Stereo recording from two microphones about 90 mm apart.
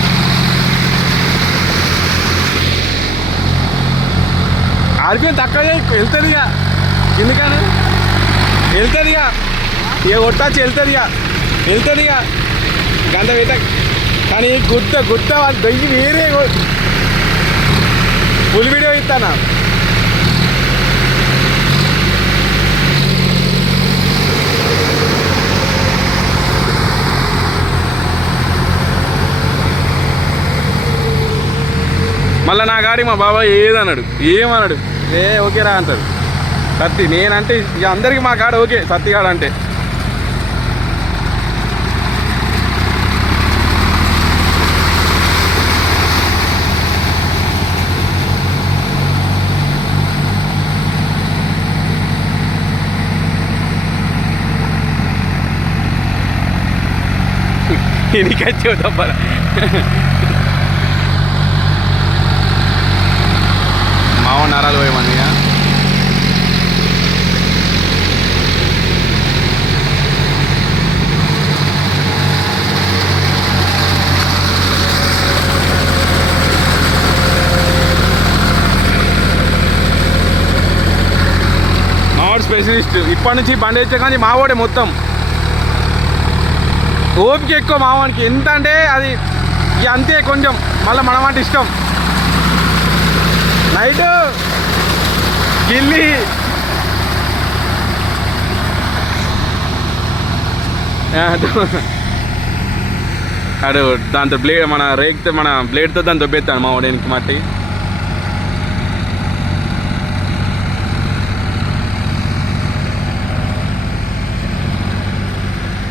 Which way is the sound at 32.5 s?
5° left (ahead or behind).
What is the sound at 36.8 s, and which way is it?
Speech, 25° right (ahead or behind).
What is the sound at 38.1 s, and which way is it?
Speech, centre (ahead or behind).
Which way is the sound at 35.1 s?
50° right (ahead or behind).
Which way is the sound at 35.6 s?
30° right (ahead or behind).